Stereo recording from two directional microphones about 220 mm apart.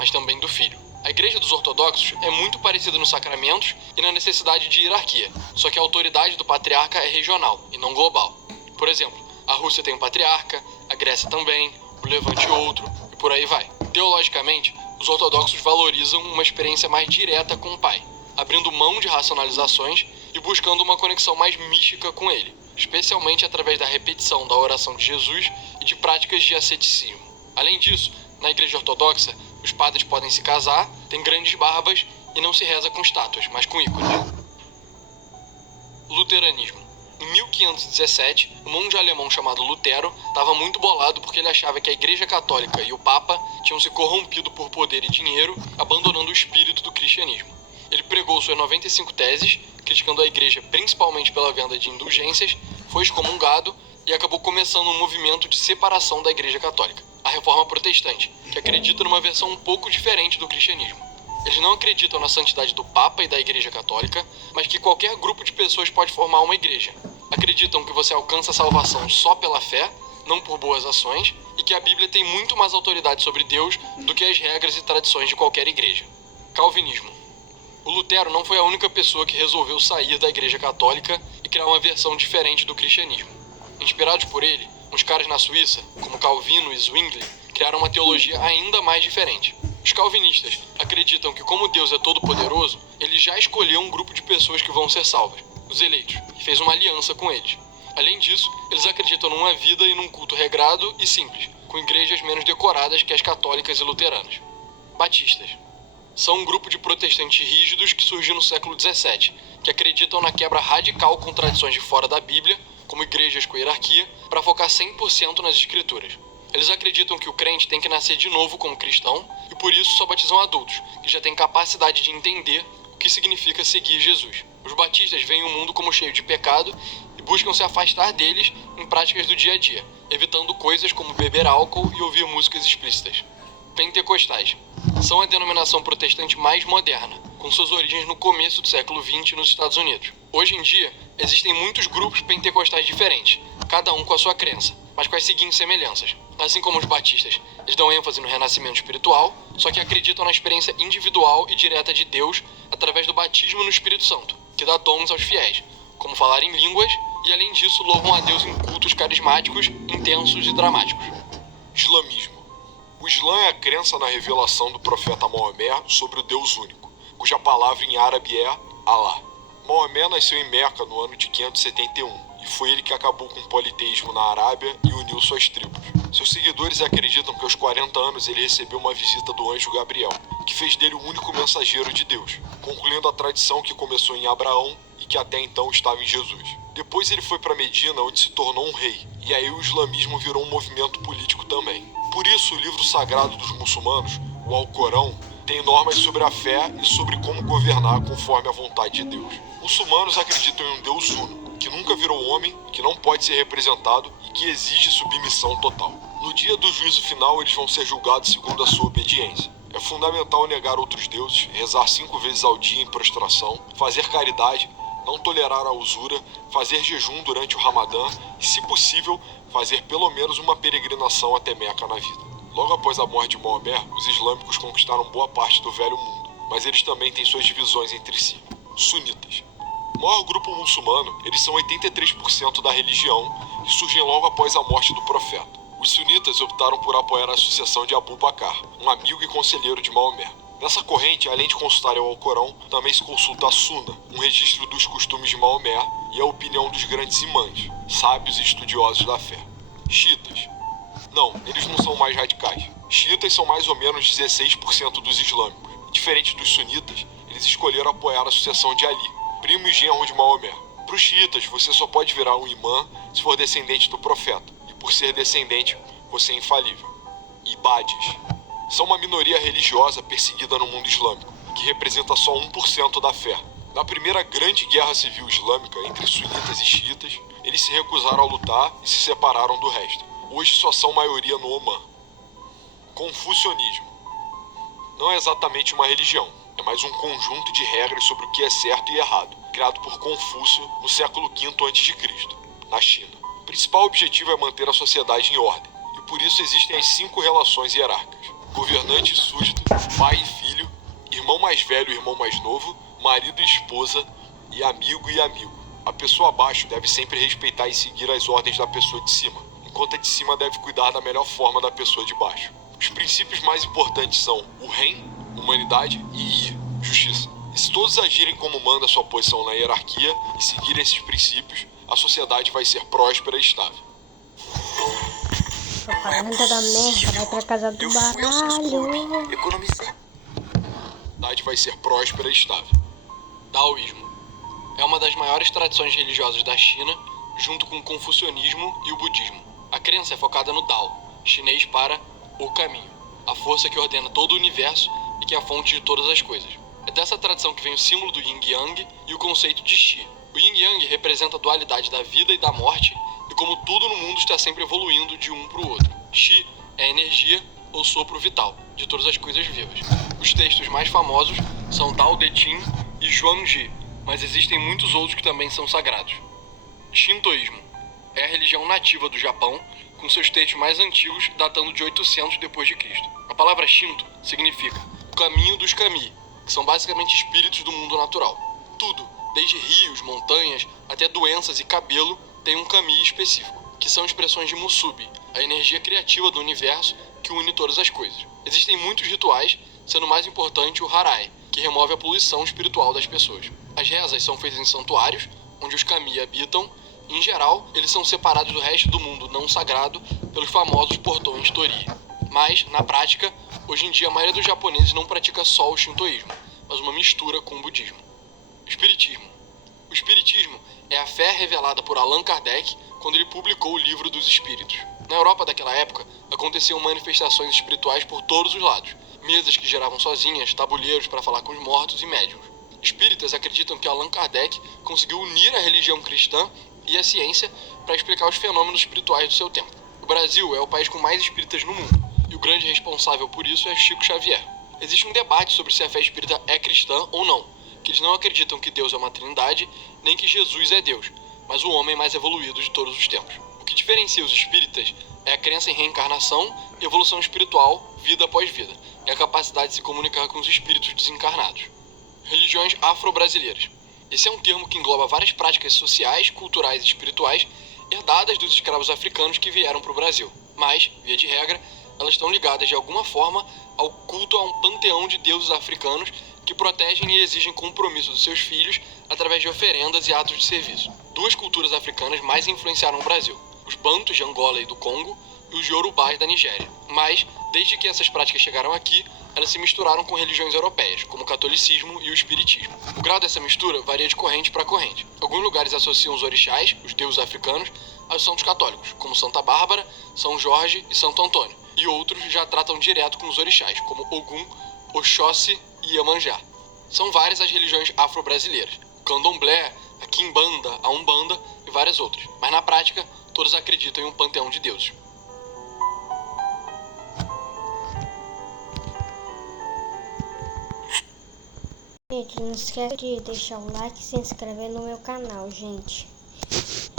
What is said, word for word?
mas também do Filho. A igreja dos ortodoxos é muito parecida nos sacramentos e na necessidade de hierarquia, só que a autoridade do patriarca é regional e não global. Por exemplo, a Rússia tem um patriarca, a Grécia também, o Levante outro, e por aí vai. Teologicamente, os ortodoxos valorizam uma experiência mais direta com o Pai, abrindo mão de racionalizações e buscando uma conexão mais mística com Ele, especialmente através da repetição da oração de Jesus e de práticas de asceticismo. Além disso, na igreja ortodoxa, os padres podem se casar, têm grandes barbas e não se reza com estátuas, mas com ícones. Luteranismo. Em mil quinhentos e dezessete, um monge alemão chamado Lutero estava muito bolado porque ele achava que a Igreja Católica e o Papa tinham se corrompido por poder e dinheiro, abandonando o espírito do cristianismo. Ele pregou suas noventa e cinco teses, criticando a igreja principalmente pela venda de indulgências, foi excomungado e acabou começando um movimento de separação da Igreja Católica, a Reforma Protestante, que acredita numa versão um pouco diferente do cristianismo. Eles não acreditam na santidade do Papa e da Igreja Católica, mas que qualquer grupo de pessoas pode formar uma igreja. Acreditam que você alcança a salvação só pela fé, não por boas ações, e que a Bíblia tem muito mais autoridade sobre Deus do que as regras e tradições de qualquer igreja. Calvinismo. O Lutero não foi a única pessoa que resolveu sair da Igreja Católica e criar uma versão diferente do cristianismo. Inspirados por ele, uns caras na Suíça, como Calvino e Zwingli, criaram uma teologia ainda mais diferente. Os calvinistas acreditam que, como Deus é todo-poderoso, ele já escolheu um grupo de pessoas que vão ser salvas, os eleitos, e fez uma aliança com eles. Além disso, eles acreditam numa vida e num culto regrado e simples, com igrejas menos decoradas que as católicas e luteranas. Batistas. São um grupo de protestantes rígidos que surgiu no século dezessete, que acreditam na quebra radical com tradições de fora da Bíblia, como igrejas com hierarquia, para focar cem por cento nas escrituras. Eles acreditam que o crente tem que nascer de novo como cristão e por isso só batizam adultos, que já têm capacidade de entender o que significa seguir Jesus. Os batistas veem o mundo como cheio de pecado e buscam se afastar deles em práticas do dia a dia, evitando coisas como beber álcool e ouvir músicas explícitas. Pentecostais. São a denominação protestante mais moderna, com suas origens no começo do século vinte nos Estados Unidos. Hoje em dia, existem muitos grupos pentecostais diferentes, cada um com a sua crença, mas com as seguintes semelhanças. Assim como os batistas, eles dão ênfase no renascimento espiritual, só que acreditam na experiência individual e direta de Deus através do batismo no Espírito Santo, que dá dons aos fiéis, como falar em línguas, e além disso louvam a Deus em cultos carismáticos, intensos e dramáticos. Islamismo. O Islã é a crença na revelação do profeta Maomé sobre o Deus único, cuja palavra em árabe é Allah. Maomé nasceu em Meca no ano de quinhentos e setenta e um, e foi ele que acabou com o politeísmo na Arábia e uniu suas tribos. Seus seguidores acreditam que aos quarenta anos ele recebeu uma visita do anjo Gabriel, que fez dele o único mensageiro de Deus, concluindo a tradição que começou em Abraão e que até então estava em Jesus. Depois ele foi para Medina, onde se tornou um rei, e aí o islamismo virou um movimento político também. Por isso, o livro sagrado dos muçulmanos, o Alcorão, tem normas sobre a fé e sobre como governar conforme a vontade de Deus. Muçulmanos acreditam em um Deus único, que nunca virou homem, que não pode ser representado e que exige submissão total. No dia do juízo final, eles vão ser julgados segundo a sua obediência. É fundamental negar outros deuses, rezar cinco vezes ao dia em prostração, fazer caridade, não tolerar a usura, fazer jejum durante o Ramadã e, se possível, fazer pelo menos uma peregrinação até Meca na vida. Logo após a morte de Maomé, os islâmicos conquistaram boa parte do Velho Mundo, mas eles também têm suas divisões entre si. Sunitas. O maior grupo muçulmano, eles são oitenta e três por cento da religião e surgem logo após a morte do profeta. Os sunitas optaram por apoiar a associação de Abu Bakr, um amigo e conselheiro de Maomé. Nessa corrente, além de consultar o Alcorão, também se consulta a Sunna, um registro dos costumes de Maomé e a opinião dos grandes imãs, sábios e estudiosos da fé. Xiitas. Não, eles não são mais radicais. Xiitas são mais ou menos dezesseis por cento dos islâmicos. Diferente dos sunitas, eles escolheram apoiar a associação de Ali, primo e genro de Maomé. Para os xiitas, você só pode virar um imã se for descendente do profeta, e por ser descendente, você é infalível. ibades. São uma minoria religiosa perseguida no mundo islâmico, que representa só um por cento da fé. Na primeira grande guerra civil islâmica entre sunitas e xiitas, eles se recusaram a lutar e se separaram do resto. Hoje só são maioria no Omã. Confucionismo. Não é exatamente uma religião, é mais um conjunto de regras sobre o que é certo e errado, criado por Confúcio no século quinto antes de Cristo, na China. O principal objetivo é manter a sociedade em ordem, e por isso existem as cinco relações hierárquicas: governante e súdito, pai e filho, irmão mais velho e irmão mais novo, marido e esposa, e amigo e amigo. A pessoa abaixo deve sempre respeitar e seguir as ordens da pessoa de cima, enquanto a de cima deve cuidar da melhor forma da pessoa de baixo. Os princípios mais importantes são o Ren, humanidade, e I, justiça. E se todos agirem como manda sua posição na hierarquia e seguirem esses princípios, a sociedade vai ser próspera e estável. Propaganda da merda, vai pra casa do baralho. Economizar. A sociedade vai ser próspera e estável. Taoísmo. É uma das maiores tradições religiosas da China, junto com o confucionismo e o budismo. A crença é focada no Tao, chinês para o caminho, a força que ordena todo o universo e que é a fonte de todas as coisas. É dessa tradição que vem o símbolo do Yin Yang e o conceito de Qi. O Yin Yang representa a dualidade da vida e da morte e como tudo no mundo está sempre evoluindo de um para o outro. Qi é a energia ou sopro vital de todas as coisas vivas. Os textos mais famosos são Tao Te Ching e Zhuangzi, mas existem muitos outros que também são sagrados. Shintoísmo é a religião nativa do Japão, com seus textos mais antigos datando de oitocentos depois de Cristo. A palavra Shinto significa o caminho dos kami, que são basicamente espíritos do mundo natural. Tudo, desde rios, montanhas, até doenças e cabelo, tem um kami específico, que são expressões de Musubi, a energia criativa do universo que une todas as coisas. Existem muitos rituais, sendo o mais importante o Harai, que remove a poluição espiritual das pessoas. As rezas são feitas em santuários, onde os kami habitam. Em geral, eles são separados do resto do mundo não sagrado pelos famosos portões Torii. Mas, na prática, hoje em dia a maioria dos japoneses não pratica só o shintoísmo, mas uma mistura com o budismo. Espiritismo. O espiritismo é a fé revelada por Allan Kardec quando ele publicou o Livro dos Espíritos. Na Europa daquela época, aconteciam manifestações espirituais por todos os lados, mesas que giravam sozinhas, tabuleiros para falar com os mortos e médiuns. Espíritas acreditam que Allan Kardec conseguiu unir a religião cristã e a ciência para explicar os fenômenos espirituais do seu tempo. O Brasil é o país com mais espíritas no mundo, e o grande responsável por isso é Chico Xavier. Existe um debate sobre se a fé espírita é cristã ou não, que eles não acreditam que Deus é uma trindade, nem que Jesus é Deus, mas o homem mais evoluído de todos os tempos. O que diferencia os espíritas é a crença em reencarnação, evolução espiritual, vida após vida, e a capacidade de se comunicar com os espíritos desencarnados. Religiões afro-brasileiras. Esse é um termo que engloba várias práticas sociais, culturais e espirituais herdadas dos escravos africanos que vieram para o Brasil. Mas, via de regra, elas estão ligadas de alguma forma ao culto a um panteão de deuses africanos que protegem e exigem compromisso dos seus filhos através de oferendas e atos de serviço. Duas culturas africanas mais influenciaram o Brasil: os Bantus de Angola e do Congo e os Yorubás da Nigéria. Mas, desde que essas práticas chegaram aqui, elas se misturaram com religiões europeias, como o catolicismo e o espiritismo. O grau dessa mistura varia de corrente para corrente. Alguns lugares associam os orixás, os deuses africanos, aos santos católicos, como Santa Bárbara, São Jorge e Santo Antônio. E outros já tratam direto com os orixás, como Ogum, Oxóssi e Iemanjá. São várias as religiões afro-brasileiras: o candomblé, a quimbanda, a umbanda e várias outras. Mas na prática, todos acreditam em um panteão de deuses. Gente, não esquece de deixar o like e se inscrever no meu canal, gente.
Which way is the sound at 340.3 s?
45° right (ahead or behind).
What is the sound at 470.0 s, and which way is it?
A man's voice, 45° right (ahead or behind).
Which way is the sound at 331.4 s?
55° right (ahead or behind).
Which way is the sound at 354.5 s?
50° right (ahead or behind).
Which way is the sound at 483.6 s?
45° right (ahead or behind).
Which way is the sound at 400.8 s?
45° right (ahead or behind).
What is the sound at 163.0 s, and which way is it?
A man's voice, 45° right (ahead or behind).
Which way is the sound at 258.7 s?
45° right (ahead or behind).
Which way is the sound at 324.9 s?
55° right (ahead or behind).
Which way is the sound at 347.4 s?
45° right (ahead or behind).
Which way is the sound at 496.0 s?
45° right (ahead or behind).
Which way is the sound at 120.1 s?
45° right (ahead or behind).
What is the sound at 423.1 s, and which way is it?
A man's voice, 45° right (ahead or behind).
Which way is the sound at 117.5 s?
45° right (ahead or behind).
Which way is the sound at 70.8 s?
45° right (ahead or behind).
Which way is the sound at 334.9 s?
45° right (ahead or behind).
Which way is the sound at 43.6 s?
45° right (ahead or behind).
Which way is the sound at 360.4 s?
45° right (ahead or behind).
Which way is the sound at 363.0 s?
55° right (ahead or behind).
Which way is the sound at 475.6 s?
45° right (ahead or behind).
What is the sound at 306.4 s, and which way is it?
Speech, 45° right (ahead or behind).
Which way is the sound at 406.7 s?
45° right (ahead or behind).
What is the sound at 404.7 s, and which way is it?
A man's voice, 45° right (ahead or behind).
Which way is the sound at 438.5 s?
45° right (ahead or behind).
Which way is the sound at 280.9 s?
45° right (ahead or behind).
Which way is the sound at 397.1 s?
45° right (ahead or behind).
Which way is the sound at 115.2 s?
45° right (ahead or behind).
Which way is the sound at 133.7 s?
45° right (ahead or behind).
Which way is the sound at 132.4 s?
45° right (ahead or behind).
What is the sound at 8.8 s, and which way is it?
Speech, 45° right (ahead or behind).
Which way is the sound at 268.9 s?
45° right (ahead or behind).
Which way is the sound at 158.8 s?
45° right (ahead or behind).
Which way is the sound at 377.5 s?
45° right (ahead or behind).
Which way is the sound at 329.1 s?
45° right (ahead or behind).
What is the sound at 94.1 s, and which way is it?
Speech, 45° right (ahead or behind).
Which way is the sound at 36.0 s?
45° right (ahead or behind).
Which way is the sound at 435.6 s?
45° right (ahead or behind).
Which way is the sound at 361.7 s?
90° right.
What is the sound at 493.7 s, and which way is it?
Speech, 45° right (ahead or behind).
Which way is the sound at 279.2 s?
45° right (ahead or behind).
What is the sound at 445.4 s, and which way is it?
A man's voice, 45° right (ahead or behind).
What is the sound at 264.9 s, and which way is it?
Speech, 45° right (ahead or behind).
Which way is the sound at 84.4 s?
45° right (ahead or behind).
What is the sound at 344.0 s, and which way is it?
Speech, 50° right (ahead or behind).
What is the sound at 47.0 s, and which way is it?
A man's voice, 45° right (ahead or behind).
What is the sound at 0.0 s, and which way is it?
Speech, 45° right (ahead or behind).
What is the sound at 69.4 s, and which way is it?
Speech, 45° right (ahead or behind).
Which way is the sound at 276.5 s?
45° right (ahead or behind).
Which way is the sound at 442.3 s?
45° right (ahead or behind).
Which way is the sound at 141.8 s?
45° right (ahead or behind).